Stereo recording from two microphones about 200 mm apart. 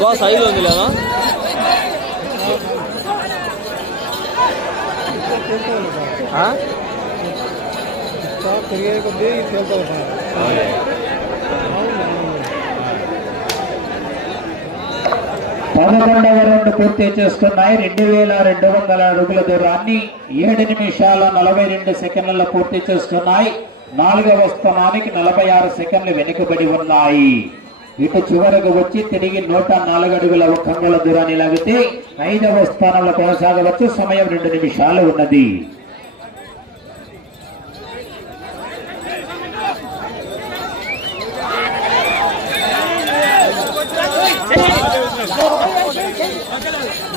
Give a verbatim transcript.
Size ఉంది లేదా పెరిగే కొద్దీ తేలుతూ ఉంటాయి. పదకొండవ రౌండ్ పూర్తి చేసుకున్నాయి. రెండు వేల రెండు వందల అడుగుల దూరాన్ని ఏడు నిమిషాల నలభై రెండు సెకండ్లలో పూర్తి చేసుకున్నాయి. నాలుగవ స్థానానికి నలభై ఆరు సెకండ్లు వెనుకబడి ఉన్నాయి. ఇటు చివరకు వచ్చి తిరిగి నూట నాలుగు అడుగుల ఒక్క అంగుళ దూరాన్ని లాగితే ఐదవ స్థానంలో కొనసాగవచ్చు. సమయం రెండు నిమిషాలు ఉన్నది.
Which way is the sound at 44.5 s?
30° right (ahead or behind).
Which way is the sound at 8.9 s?
50° right (ahead or behind).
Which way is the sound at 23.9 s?
45° right (ahead or behind).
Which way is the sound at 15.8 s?
50° right (ahead or behind).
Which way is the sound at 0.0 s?
25° right (ahead or behind).